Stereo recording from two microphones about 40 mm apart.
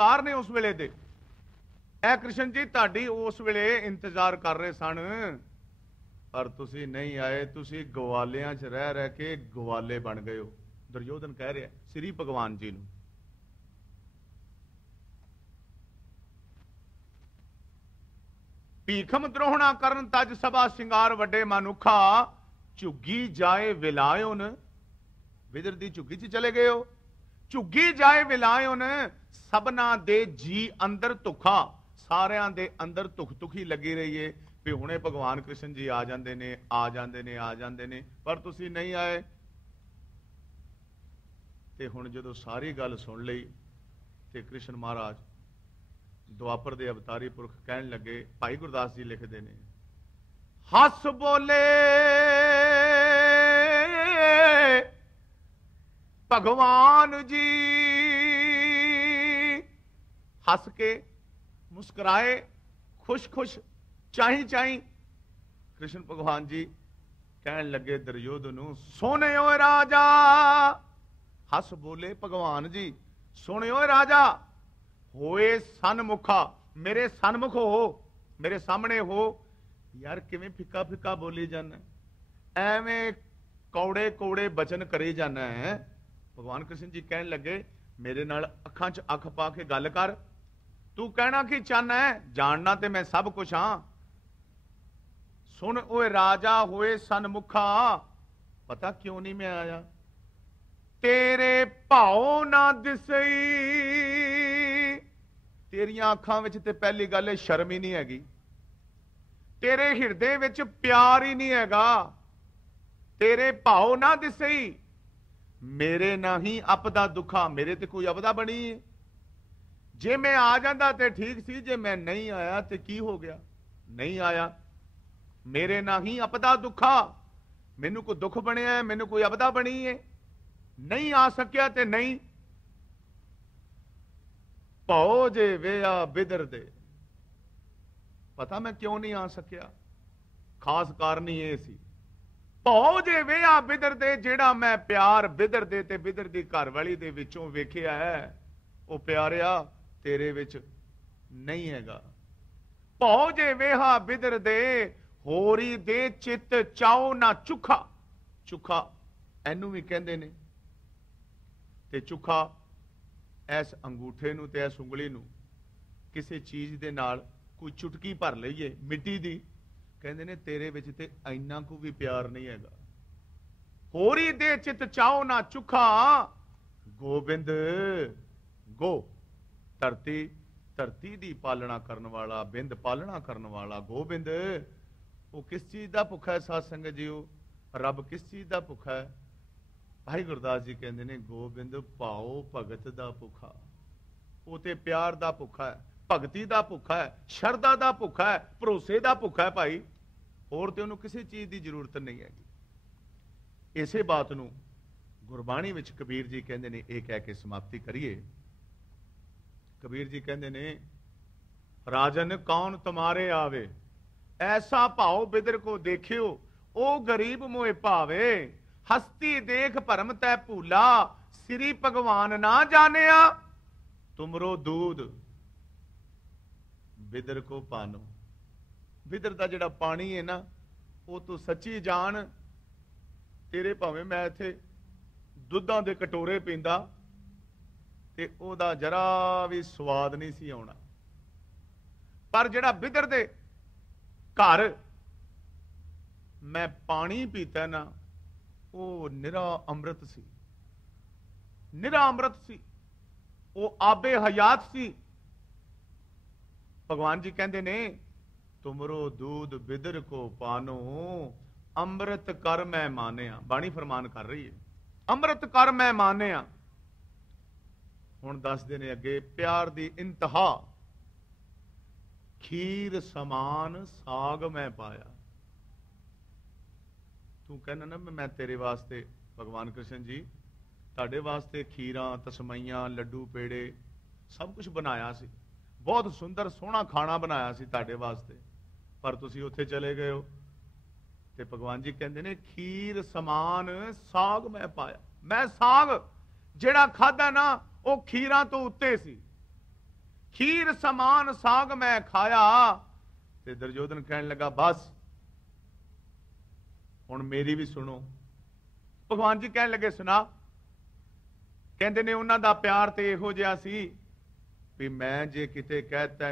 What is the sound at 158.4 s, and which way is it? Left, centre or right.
A man's voice, centre.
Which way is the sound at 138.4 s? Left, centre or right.
Centre.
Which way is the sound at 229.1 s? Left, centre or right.
Centre.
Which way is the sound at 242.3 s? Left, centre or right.
Centre.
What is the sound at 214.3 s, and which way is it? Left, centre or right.
A man's voice, centre.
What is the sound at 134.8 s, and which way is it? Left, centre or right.
Speech, centre.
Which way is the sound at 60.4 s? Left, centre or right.
Centre.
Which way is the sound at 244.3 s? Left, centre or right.
Centre.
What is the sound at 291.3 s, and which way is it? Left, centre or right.
A man's voice, centre.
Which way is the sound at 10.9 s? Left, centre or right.
Left.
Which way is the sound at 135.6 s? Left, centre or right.
Centre.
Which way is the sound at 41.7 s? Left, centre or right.
Left.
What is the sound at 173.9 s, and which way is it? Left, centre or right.
A man's voice, centre.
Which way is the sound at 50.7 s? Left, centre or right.
Centre.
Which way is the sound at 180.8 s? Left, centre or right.
Centre.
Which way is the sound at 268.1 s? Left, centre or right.
Centre.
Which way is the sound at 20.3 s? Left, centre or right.
Left.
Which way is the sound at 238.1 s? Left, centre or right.
Centre.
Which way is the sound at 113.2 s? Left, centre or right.
Centre.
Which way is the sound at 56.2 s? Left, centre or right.
Centre.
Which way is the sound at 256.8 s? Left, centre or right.
Centre.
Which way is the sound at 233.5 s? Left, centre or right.
Centre.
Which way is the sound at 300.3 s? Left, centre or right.
Centre.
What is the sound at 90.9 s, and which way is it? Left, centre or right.
A man's voice, centre.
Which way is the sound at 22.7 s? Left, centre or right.
Left.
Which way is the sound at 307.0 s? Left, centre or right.
Centre.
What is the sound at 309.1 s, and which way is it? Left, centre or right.
A man's voice, centre.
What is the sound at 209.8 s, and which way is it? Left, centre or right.
A man's voice, centre.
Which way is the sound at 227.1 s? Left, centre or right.
Centre.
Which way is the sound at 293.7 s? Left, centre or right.
Centre.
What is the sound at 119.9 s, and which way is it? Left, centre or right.
A man's voice, centre.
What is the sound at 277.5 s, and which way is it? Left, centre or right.
A man's voice, centre.